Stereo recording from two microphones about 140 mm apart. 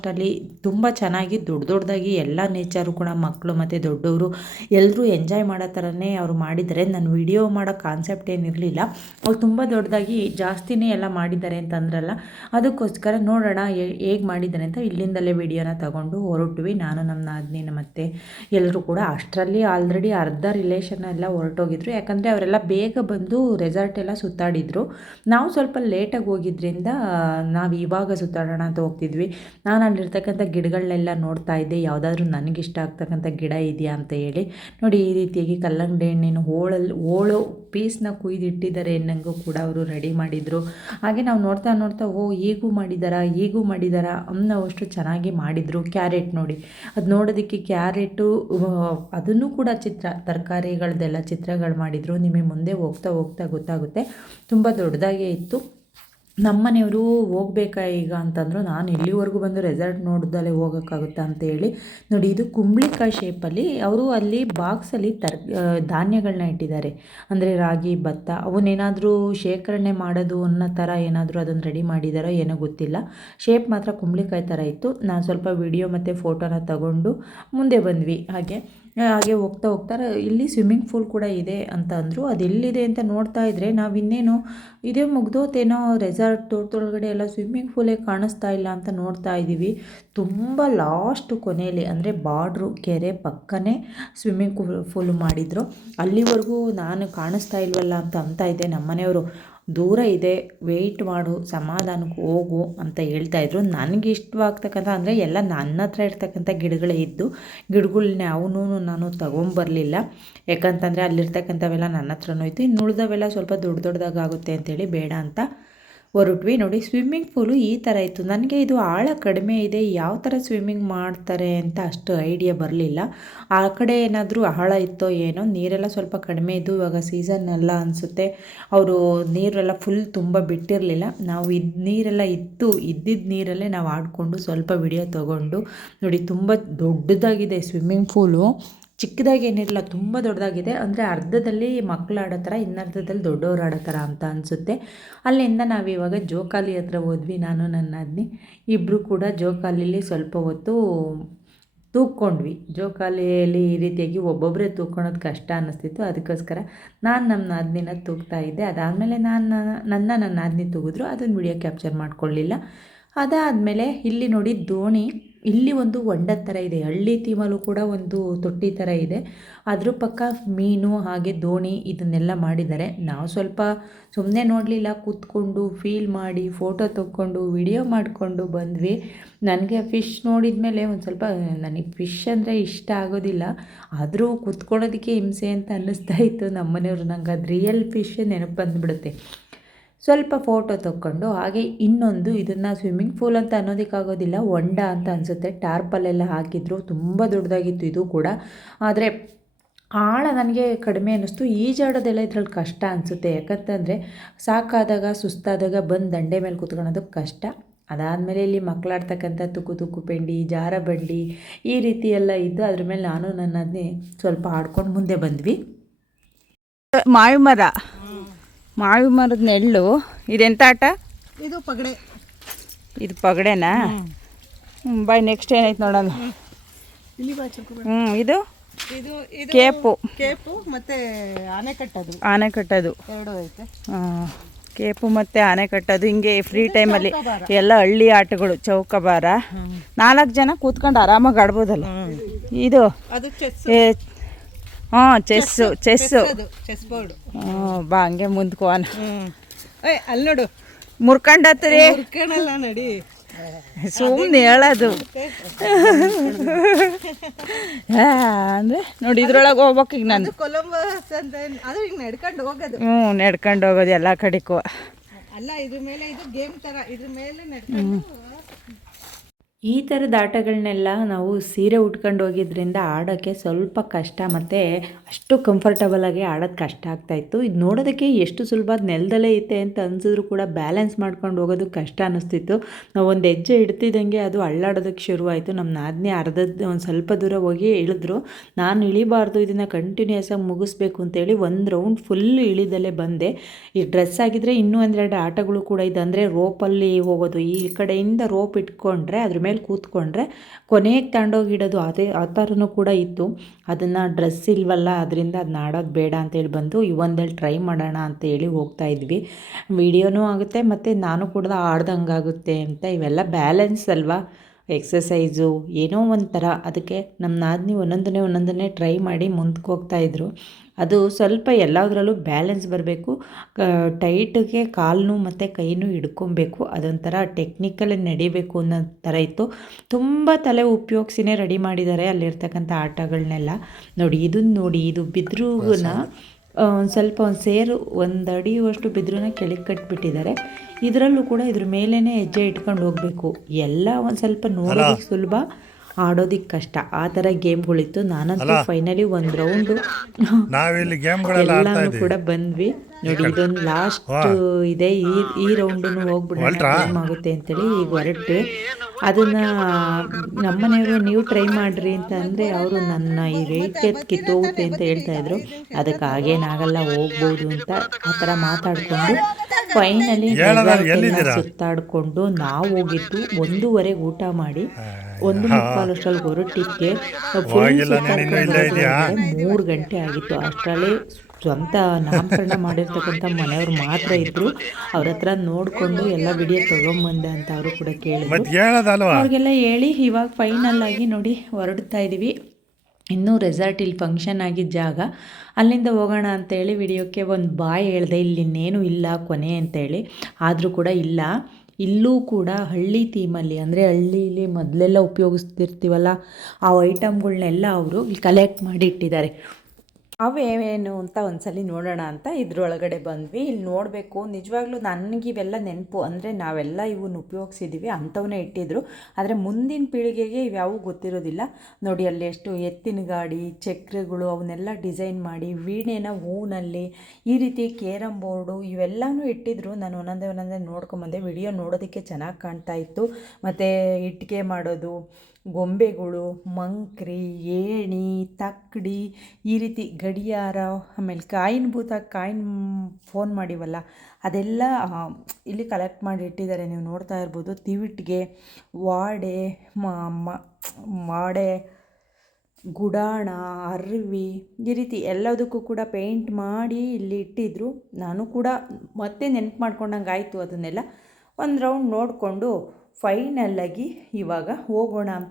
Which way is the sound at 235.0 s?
Centre (ahead or behind).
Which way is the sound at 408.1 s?
40° right (ahead or behind).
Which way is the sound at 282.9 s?
15° right (ahead or behind).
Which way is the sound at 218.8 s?
20° left (ahead or behind).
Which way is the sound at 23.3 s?
Centre (ahead or behind).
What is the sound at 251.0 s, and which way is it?
Speech, 20° left (ahead or behind).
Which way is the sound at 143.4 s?
15° right (ahead or behind).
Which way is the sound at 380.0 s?
10° left (ahead or behind).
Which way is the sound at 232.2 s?
15° left (ahead or behind).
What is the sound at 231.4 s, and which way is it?
Speech, 70° left (ahead or behind).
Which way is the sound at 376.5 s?
25° left (ahead or behind).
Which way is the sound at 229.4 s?
5° left (ahead or behind).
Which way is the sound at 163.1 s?
Centre (ahead or behind).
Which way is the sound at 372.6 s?
20° left (ahead or behind).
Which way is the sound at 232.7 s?
25° left (ahead or behind).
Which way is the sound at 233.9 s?
15° left (ahead or behind).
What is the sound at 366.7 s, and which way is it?
Speech, 20° left (ahead or behind).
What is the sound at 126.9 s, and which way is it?
A woman's voice, 30° right (ahead or behind).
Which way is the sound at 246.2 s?
90° left.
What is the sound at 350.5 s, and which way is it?
A man's voice, 15° left (ahead or behind).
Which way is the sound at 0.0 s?
5° right (ahead or behind).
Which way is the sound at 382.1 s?
15° left (ahead or behind).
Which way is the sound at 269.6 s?
15° right (ahead or behind).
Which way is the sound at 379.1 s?
10° right (ahead or behind).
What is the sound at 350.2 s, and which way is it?
A woman's voice, 5° right (ahead or behind).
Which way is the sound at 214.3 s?
20° right (ahead or behind).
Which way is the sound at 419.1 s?
Centre (ahead or behind).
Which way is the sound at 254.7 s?
15° left (ahead or behind).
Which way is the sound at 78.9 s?
15° left (ahead or behind).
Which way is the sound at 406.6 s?
25° right (ahead or behind).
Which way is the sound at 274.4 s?
30° right (ahead or behind).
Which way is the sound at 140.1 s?
5° right (ahead or behind).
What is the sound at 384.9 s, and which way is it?
A woman's voice, 5° right (ahead or behind).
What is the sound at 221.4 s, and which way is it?
Speech, 25° left (ahead or behind).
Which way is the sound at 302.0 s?
30° right (ahead or behind).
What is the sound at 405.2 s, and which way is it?
A woman's voice, 55° right (ahead or behind).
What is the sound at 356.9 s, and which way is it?
A woman's voice, 5° right (ahead or behind).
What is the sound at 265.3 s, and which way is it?
Speech, 50° left (ahead or behind).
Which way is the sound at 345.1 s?
10° right (ahead or behind).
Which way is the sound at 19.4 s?
10° right (ahead or behind).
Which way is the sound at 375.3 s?
15° left (ahead or behind).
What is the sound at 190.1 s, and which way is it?
A woman's voice, 5° left (ahead or behind).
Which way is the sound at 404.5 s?
30° right (ahead or behind).